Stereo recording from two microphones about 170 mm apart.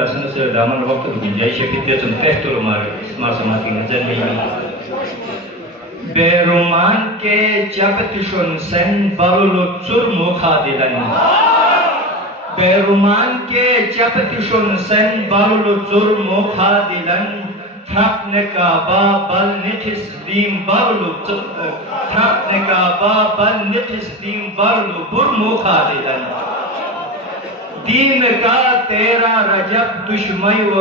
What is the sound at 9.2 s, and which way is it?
A man's voice, 40° right (ahead or behind).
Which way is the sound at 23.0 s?
35° right (ahead or behind).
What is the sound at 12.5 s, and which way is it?
A man's voice, 35° right (ahead or behind).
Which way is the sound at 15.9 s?
40° right (ahead or behind).